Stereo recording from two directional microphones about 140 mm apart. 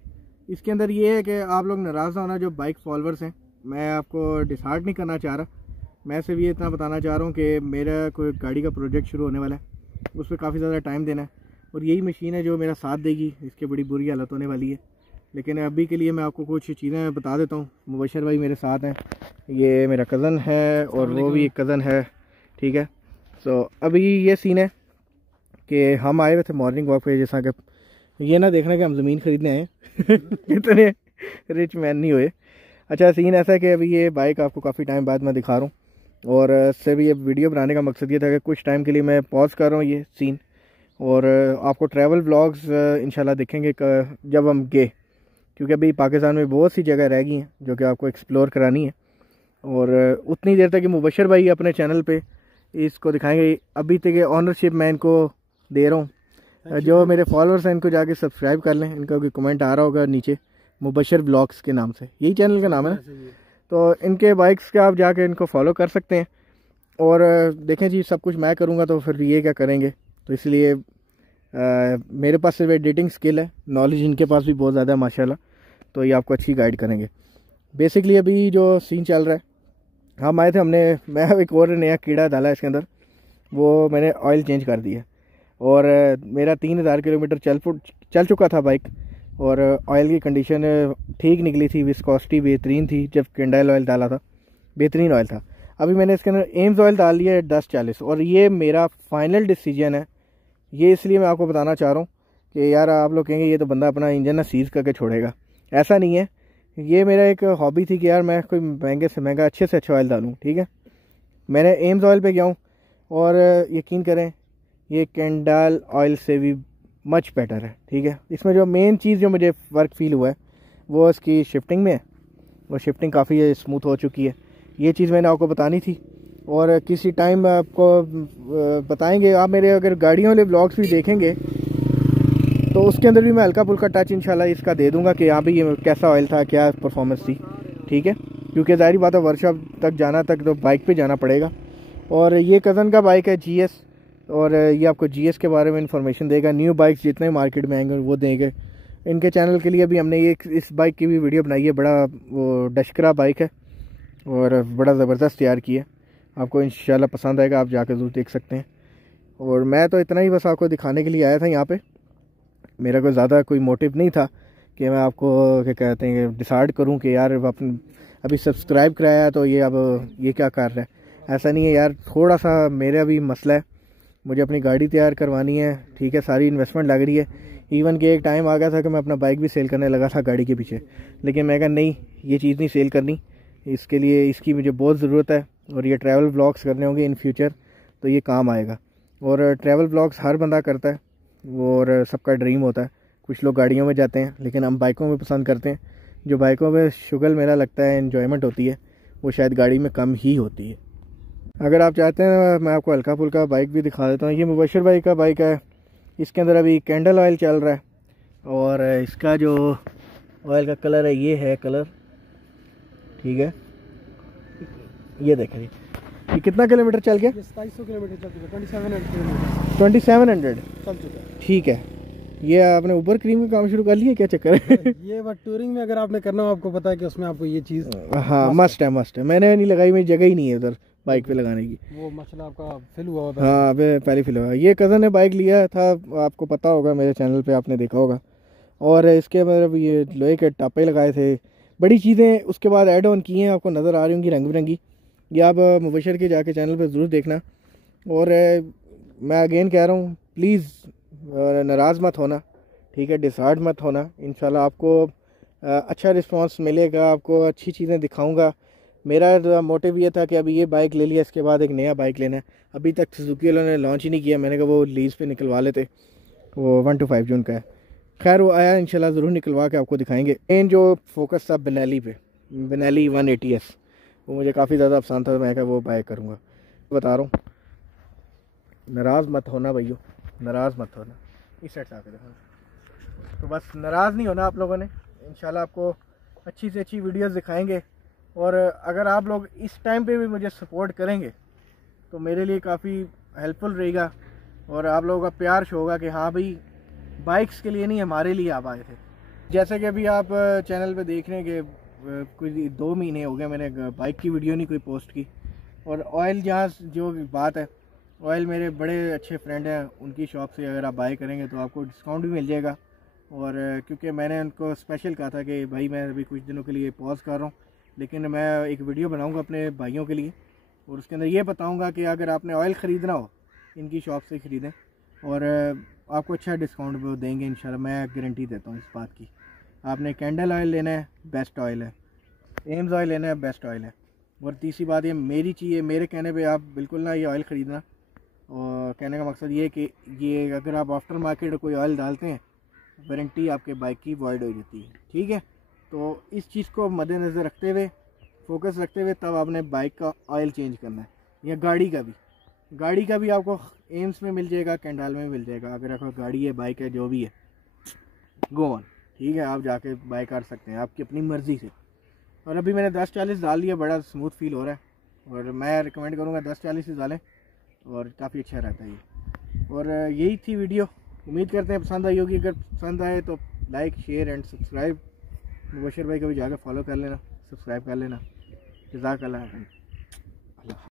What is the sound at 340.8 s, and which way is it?
Speech, 50° right (ahead or behind).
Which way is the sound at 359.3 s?
15° right (ahead or behind).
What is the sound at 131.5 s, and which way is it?
Vehicle, 45° right (ahead or behind).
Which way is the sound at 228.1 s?
30° right (ahead or behind).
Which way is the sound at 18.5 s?
60° left (ahead or behind).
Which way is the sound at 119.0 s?
15° right (ahead or behind).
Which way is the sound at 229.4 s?
30° right (ahead or behind).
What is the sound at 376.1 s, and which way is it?
Speech, 25° right (ahead or behind).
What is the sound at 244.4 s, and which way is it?
Speech, 45° right (ahead or behind).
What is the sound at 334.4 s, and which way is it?
Speech, 5° right (ahead or behind).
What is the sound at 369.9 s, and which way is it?
Speech, 65° right (ahead or behind).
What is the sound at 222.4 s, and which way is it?
Speech, 35° right (ahead or behind).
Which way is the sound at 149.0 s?
30° right (ahead or behind).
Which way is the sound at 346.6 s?
50° right (ahead or behind).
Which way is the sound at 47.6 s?
25° right (ahead or behind).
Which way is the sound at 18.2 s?
35° left (ahead or behind).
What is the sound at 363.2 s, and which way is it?
Speech, 5° right (ahead or behind).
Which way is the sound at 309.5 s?
10° right (ahead or behind).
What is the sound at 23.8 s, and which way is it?
Speech, 5° right (ahead or behind).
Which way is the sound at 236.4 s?
35° right (ahead or behind).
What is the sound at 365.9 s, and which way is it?
Speech, 20° right (ahead or behind).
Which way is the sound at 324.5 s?
10° right (ahead or behind).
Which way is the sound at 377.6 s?
10° right (ahead or behind).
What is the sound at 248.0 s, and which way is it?
Speech, 45° right (ahead or behind).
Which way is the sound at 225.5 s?
30° left (ahead or behind).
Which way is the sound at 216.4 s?
20° right (ahead or behind).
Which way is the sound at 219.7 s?
35° right (ahead or behind).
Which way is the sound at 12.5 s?
Centre (ahead or behind).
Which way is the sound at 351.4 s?
45° right (ahead or behind).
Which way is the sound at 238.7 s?
35° right (ahead or behind).